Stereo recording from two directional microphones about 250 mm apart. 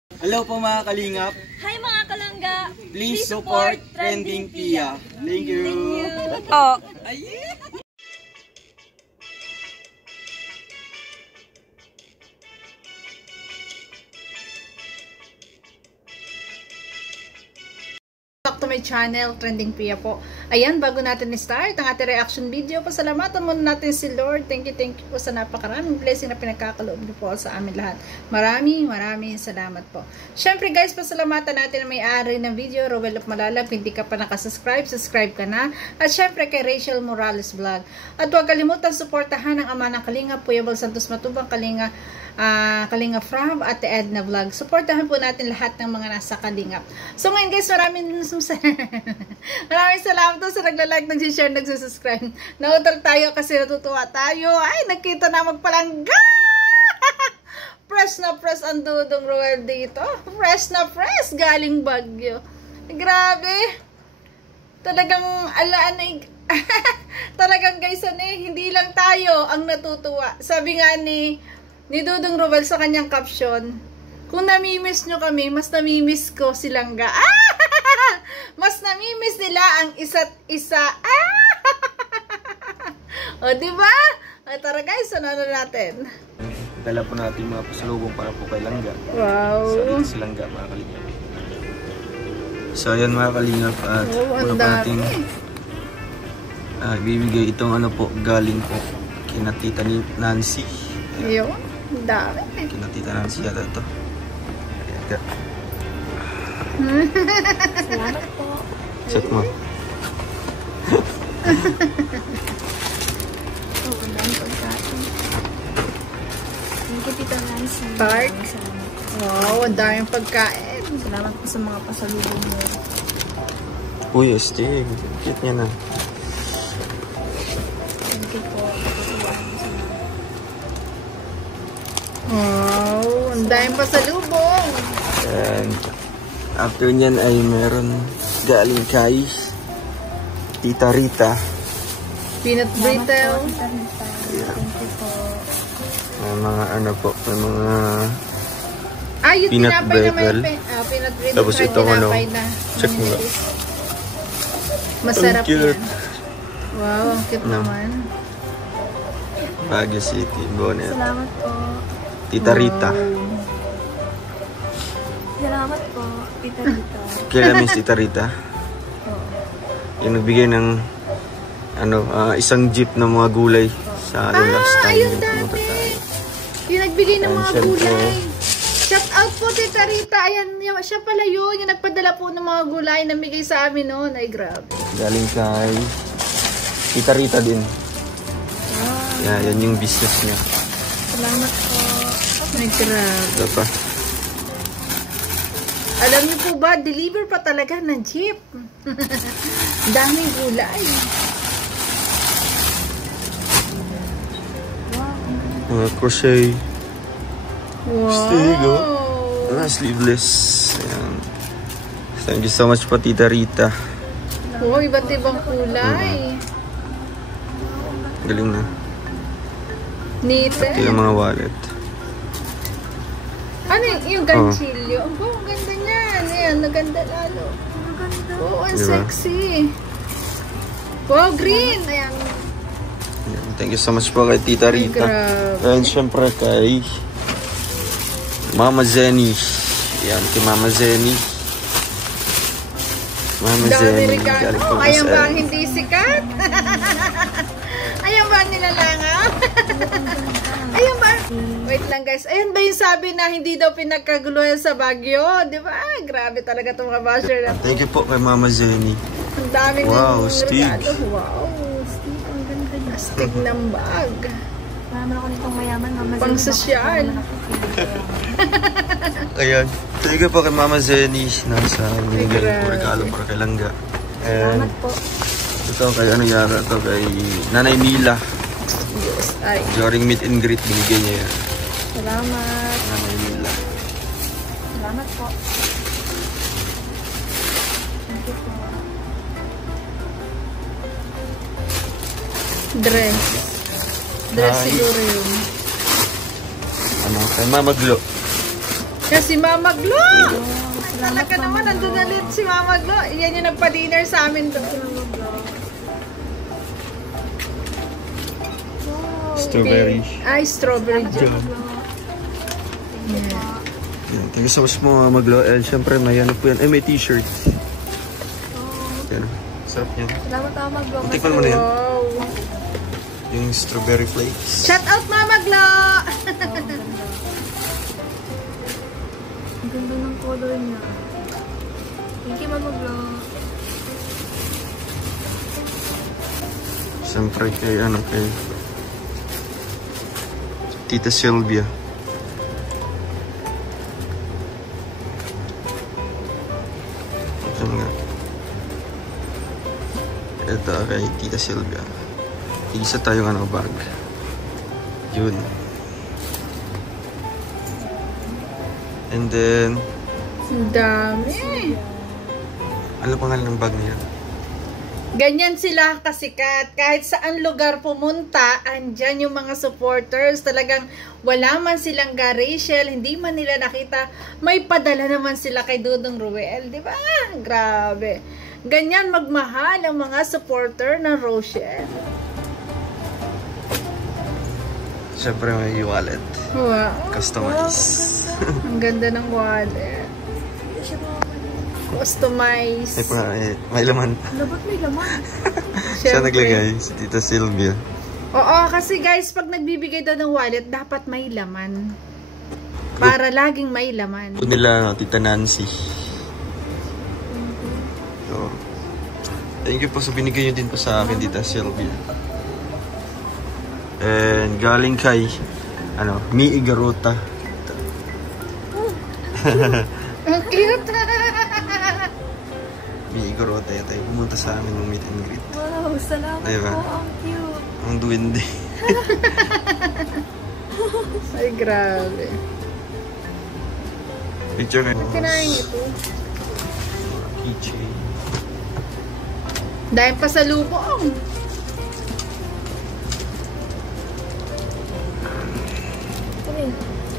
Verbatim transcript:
Hello po mga kalingap. Hi mga kalangga. Please support Trending Pia. Thank you. Thank you. Oh. To my channel, Trending Pia po. Ayan, bago natin i-start ang ating reaction video, pasalamatan muna natin si Lord. Thank you, thank you po sa napakaraming blessing na pinagkakaloob niyo po sa amin lahat. Maraming, maraming salamat po. Syempre guys, pasalamatan natin ang may-ari ng video, Rowell of Malalab. Hindi ka pa nakasubscribe, subscribe ka na. At syempre kay Rachel Morales Vlog. At huwag kalimutan suportahan ang ama ng Kalinga, Puyabal Santos Matubang Kalinga, Uh, Kalinga Frab at Edna Vlog. Supportahan po natin lahat ng mga nasa Kalingap. So ngayon guys, maraming maraming salamat to sa nagla-like, nag-share, nag-subscribe. Nautol tayo kasi natutuwa tayo. Ay, nakita na magpalangga! Press na press ang dudong Rowell dito. Press na press, galing Baguio. Grabe. Talagang alaan na talagang guys, ano eh, hindi lang tayo ang natutuwa. Sabi nga ni ni Dudong Rowell sa kanyang caption, kung namimiss nyo kami, mas namimiss ko si Langga. Ah! Mas namimiss nila ang isa't isa. Ah! O, diba? O, tara guys, ano na natin? Dala po natin mga pasalubong para po kay Langga. Wow. Sa si Langga, mga kalingap. So, ayan mga kalingap. At oh, ano pa natin uh, bibigay itong ano po, galing po kina Tita Nancy. Ayan. Yun. Dami. Kinatita namin siya ito. Salamat po. Check mo. Oh, gandang pagkain. Thank you, Tita Nancy. Tart. Wow, ang daming pagkain. Salamat po sa mga pasalubong mo. Uy, astig. Cute niya na. Thank you po. Wow, ang daming pasalubong. And after nyan ay meron galing kay Tita Rita. Peanut brittle. Yeah. Thank you po. May mga ano po, may mga ah, yung peanut brittle. Ah, peanut brittle. Tapos ito ko no, check mo. Masarap yan. Wow, ang cute no. naman. Baguio City, Bonnet. Salamat po. Tita Rita. Wow. Salamat po, Tita Rita. Kailan miss Tita Rita? Oo. Yung nagbigay ng ano, uh, isang jeep ng mga gulay sa ah, last time. Ayun dati. Yung nagbigay ng mga gulay. Shout out po Tita Rita. Ayan, siya pala yun. Yung nagpadala po ng mga gulay na bigay sa amin noon. Ay, grabe. Galing kay Tita Rita din. Ah. Yeah, yan yung business niya. Salamat po. Ay, grabe. Pa. Alam niyo po ba, deliver pa talaga ng jeep. Daming gulay. Wow. Mga crochet. Wow. Stigo. Ah, sleeveless. Ayan. Thank you so much po, Tita Rita. Oh, iba't ibang kulay. Mm-hmm. Galing na. Neat. Pati yung mga wallet. Ano yung ganchilyo? Oh. Oh, ang ganda niyan. Ayan, naganda lalo. Ang ganda. Oh, ang diba? Sexy. Wow, green! Ayan. Thank you so much po kay Tita Rita. Ay, and syempre kay Mama Zenny. Ayan, kay Mama Zenny. Mama Zenny. Oh, ayan ba ang hindi sikat? Ayan ba ang nilalangaw? Ayan ba? Wait lang guys. Ayan ba yung sabi na hindi daw pinagkaguluhan sa Baguio? Di ba? Grabe talaga itong mga basher na. Thank you po kay Mama Zenny. Ang daming wow, Steve. Wow, Steve. Ang ganda niya. Stick ng bag. Mayaman ako nitong mayaman. Mama Zenny. Pang sosyal. Ayan. Thank you po kay Mama Zenny. Nasa binigay po regalo para kay Langga. Salamat po. Ito kay ano yara. Ito kay Nanay Mila. Yes, ay. During meet and greet, binigay niya yan. Salamat. Nanay Mila. Salamat po. Thank you po. Dress. Dress ay. Siguro yun. Ano? Kay Mama Glo. Kasi Mama Glo! Oh, talaga naman, nandun na ulit si Mama Glo. Yan yung nagpa-dinner sa amin doon. Strawberry. Okay. Ay, strawberry jam. Yeah. Yeah, thank you so much mo, Mama Glo. And syempre, may ano po yan. Eh, may t-shirt. Oh. Yan. Sarap yan. Salamat, Mama Glo. Tikman mo na yan. Wow. Yung strawberry flakes. Shout out, Mama Glo! Ang ganda ng color niya. Thank you, Mama Glo. Siyempre, kay ano, kay Tita Sylvia. Ito nga. Ito kay Tita Sylvia. Isa tayong ano bag. Yun. And then dami. Ano pangalan ng bag niya? Ganyan sila kasikat. Kahit saan lugar pumunta, andyan yung mga supporters. Talagang wala man silang ga-Rachel, hindi man nila nakita, may padala naman sila kay Dudong Ruel. Di ba? Grabe. Ganyan magmahal ang mga supporter ng Rochelle. Siyempre may wallet. Wow. Customize. Wow. Ang ganda ng wallet. Customize. Ay, pa, eh, may laman. Dapat may laman. Siya naglagay, si Tita Sylvia. Oo, kasi guys, pag nagbibigay daw ng wallet, dapat may laman. Para oh. Laging may laman. Ito nila, no, Tita Nancy. So, thank you po sa binigay nyo din po sa akin, Tita Sylvia. And galing kay ano, Mi Igarota. Ang cute. Mi Igarota ito. Pumunta sa amin ng meet and greet. Wow, salamat diba? Po. Ang cute. Ang duwende. Ay, grabe. Picture kayo. Kinain ito. Keychain. Dahil pa sa lubong.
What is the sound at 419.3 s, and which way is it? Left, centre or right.
Speech, centre.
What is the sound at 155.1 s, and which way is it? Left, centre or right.
Speech, centre.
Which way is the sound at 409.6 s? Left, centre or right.
Centre.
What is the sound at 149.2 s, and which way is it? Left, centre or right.
Speech, centre.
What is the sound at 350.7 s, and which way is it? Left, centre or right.
Music, centre.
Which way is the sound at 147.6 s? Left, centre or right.
Centre.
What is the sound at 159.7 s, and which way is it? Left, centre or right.
Speech, centre.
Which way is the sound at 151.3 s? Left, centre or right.
Centre.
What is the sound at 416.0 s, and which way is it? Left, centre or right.
A man's voice, centre.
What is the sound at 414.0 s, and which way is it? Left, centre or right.
Speech, centre.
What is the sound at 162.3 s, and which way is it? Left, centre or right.
Speech, centre.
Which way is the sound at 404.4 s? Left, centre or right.
Left.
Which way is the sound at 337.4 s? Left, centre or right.
Centre.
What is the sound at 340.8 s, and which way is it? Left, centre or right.
Speech, centre.